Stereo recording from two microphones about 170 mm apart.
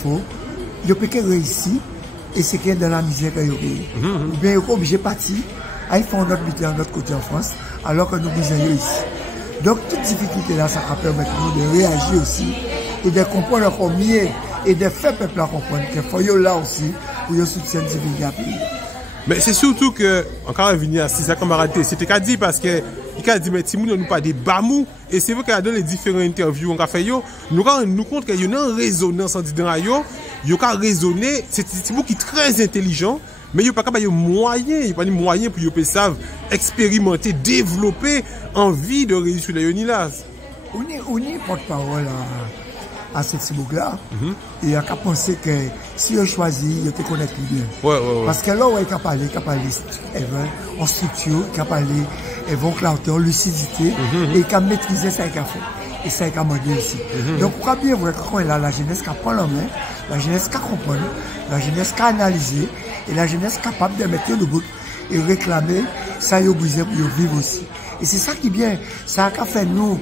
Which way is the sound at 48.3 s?
15° left (ahead or behind).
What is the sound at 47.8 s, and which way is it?
Speech, centre (ahead or behind).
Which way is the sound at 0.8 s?
15° left (ahead or behind).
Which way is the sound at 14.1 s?
Centre (ahead or behind).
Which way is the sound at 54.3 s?
10° left (ahead or behind).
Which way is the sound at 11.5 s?
20° left (ahead or behind).